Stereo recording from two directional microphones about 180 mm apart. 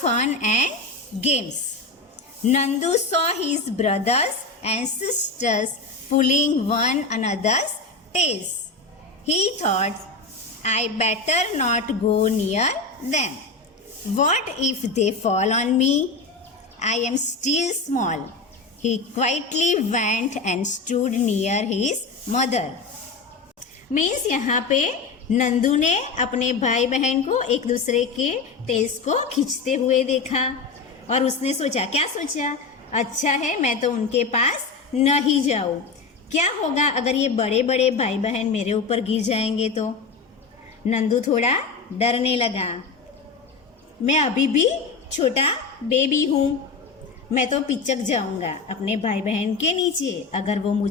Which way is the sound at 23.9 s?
45° left (ahead or behind).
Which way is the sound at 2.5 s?
40° left (ahead or behind).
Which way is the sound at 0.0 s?
40° left (ahead or behind).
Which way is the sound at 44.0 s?
40° left (ahead or behind).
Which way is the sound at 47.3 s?
40° left (ahead or behind).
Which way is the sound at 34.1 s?
40° left (ahead or behind).